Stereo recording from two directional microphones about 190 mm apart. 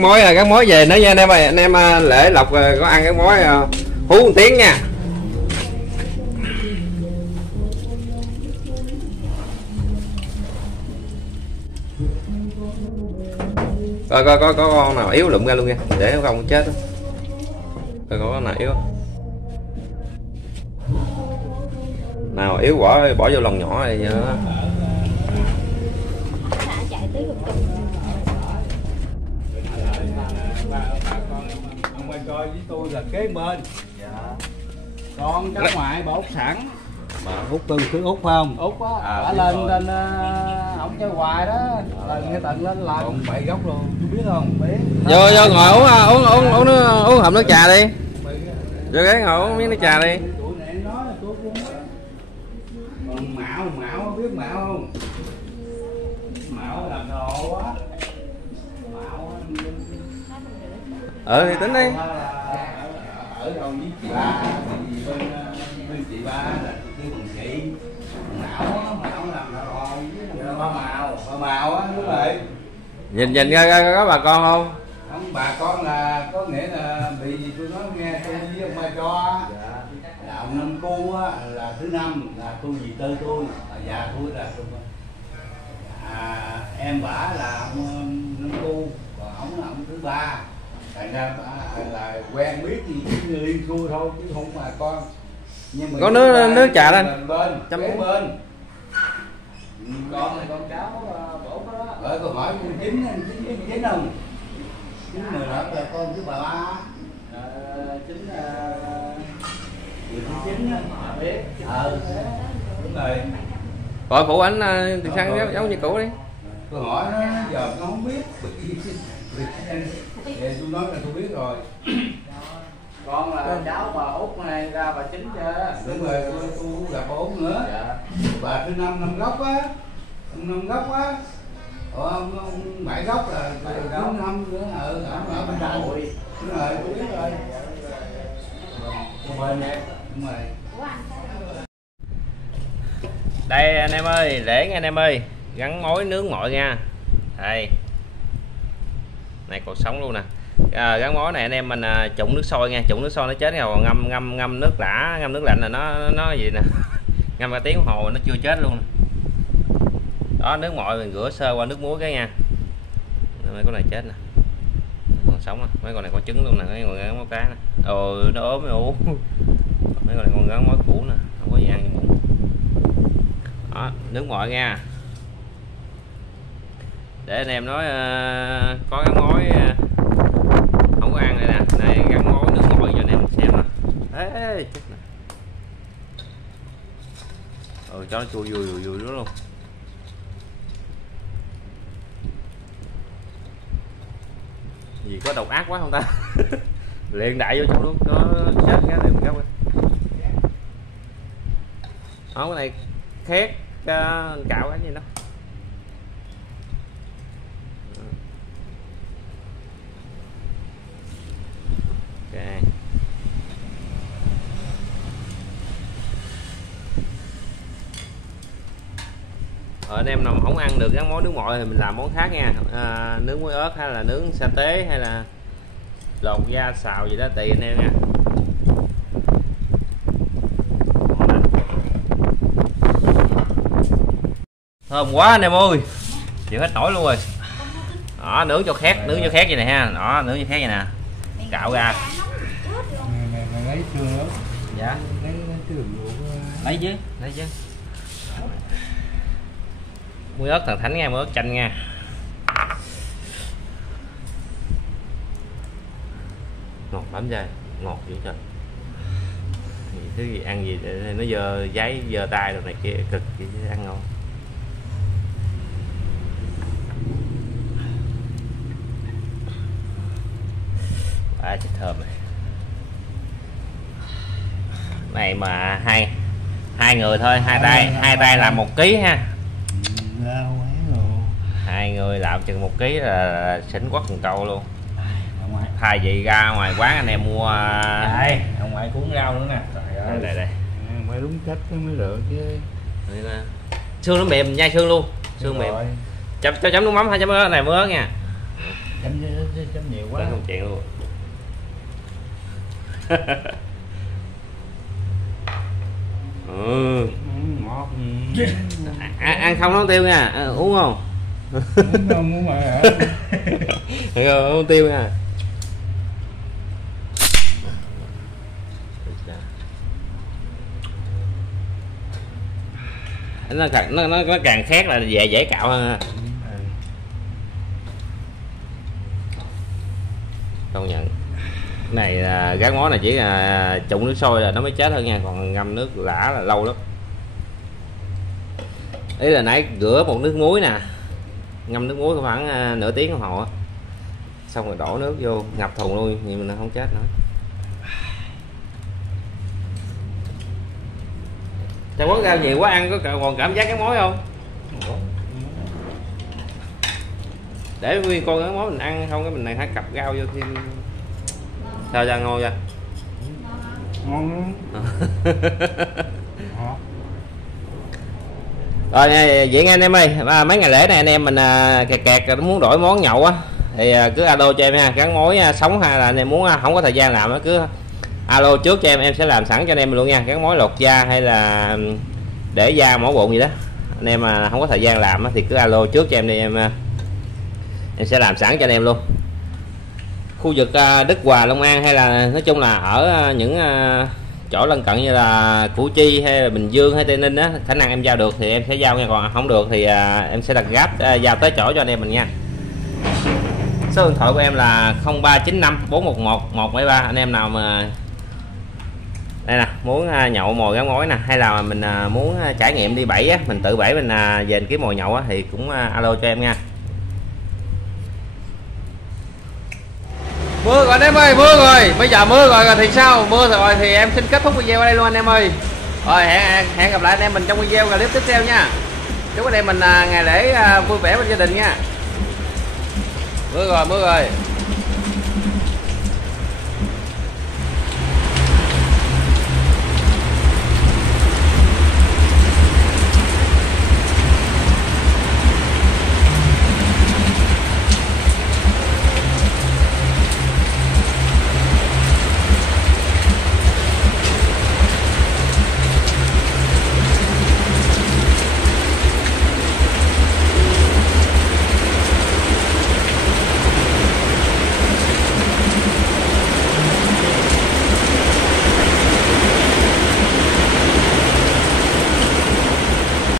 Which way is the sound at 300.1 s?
5° right (ahead or behind).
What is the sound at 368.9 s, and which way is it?
A man's voice, 20° left (ahead or behind).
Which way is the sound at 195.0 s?
15° left (ahead or behind).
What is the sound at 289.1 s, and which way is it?
Speech, 30° left (ahead or behind).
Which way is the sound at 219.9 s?
5° left (ahead or behind).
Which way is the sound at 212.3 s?
Centre (ahead or behind).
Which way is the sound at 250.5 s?
Centre (ahead or behind).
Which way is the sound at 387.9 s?
20° left (ahead or behind).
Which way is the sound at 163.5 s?
Centre (ahead or behind).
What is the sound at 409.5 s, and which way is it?
Speech, 10° left (ahead or behind).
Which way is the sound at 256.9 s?
5° left (ahead or behind).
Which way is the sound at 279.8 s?
5° left (ahead or behind).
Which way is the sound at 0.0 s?
Centre (ahead or behind).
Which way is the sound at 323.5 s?
25° left (ahead or behind).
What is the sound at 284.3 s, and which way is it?
Speech, 5° left (ahead or behind).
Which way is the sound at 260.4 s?
10° left (ahead or behind).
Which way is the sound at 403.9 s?
20° left (ahead or behind).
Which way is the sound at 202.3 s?
20° left (ahead or behind).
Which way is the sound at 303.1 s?
5° right (ahead or behind).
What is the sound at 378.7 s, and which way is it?
Speech, 20° left (ahead or behind).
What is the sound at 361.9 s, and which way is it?
Speech, centre (ahead or behind).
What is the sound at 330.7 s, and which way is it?
Speech, 25° left (ahead or behind).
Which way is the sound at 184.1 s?
15° left (ahead or behind).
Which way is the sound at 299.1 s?
15° right (ahead or behind).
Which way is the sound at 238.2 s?
5° left (ahead or behind).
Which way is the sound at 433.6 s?
5° right (ahead or behind).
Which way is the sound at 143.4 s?
10° right (ahead or behind).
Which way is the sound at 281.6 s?
5° left (ahead or behind).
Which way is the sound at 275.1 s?
15° left (ahead or behind).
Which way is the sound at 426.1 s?
5° right (ahead or behind).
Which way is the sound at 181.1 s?
5° left (ahead or behind).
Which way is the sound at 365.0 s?
Centre (ahead or behind).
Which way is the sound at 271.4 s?
10° left (ahead or behind).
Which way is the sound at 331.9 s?
20° left (ahead or behind).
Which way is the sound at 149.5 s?
Centre (ahead or behind).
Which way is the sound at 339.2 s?
20° left (ahead or behind).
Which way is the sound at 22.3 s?
15° left (ahead or behind).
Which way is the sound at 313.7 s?
30° left (ahead or behind).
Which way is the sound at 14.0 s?
10° left (ahead or behind).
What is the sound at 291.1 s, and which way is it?
Speech, 10° right (ahead or behind).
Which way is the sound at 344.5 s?
20° left (ahead or behind).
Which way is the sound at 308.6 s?
Centre (ahead or behind).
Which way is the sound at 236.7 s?
5° left (ahead or behind).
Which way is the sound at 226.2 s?
20° left (ahead or behind).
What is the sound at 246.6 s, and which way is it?
Speech, 30° left (ahead or behind).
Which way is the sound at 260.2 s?
10° left (ahead or behind).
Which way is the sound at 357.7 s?
Centre (ahead or behind).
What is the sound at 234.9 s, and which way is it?
Speech, centre (ahead or behind).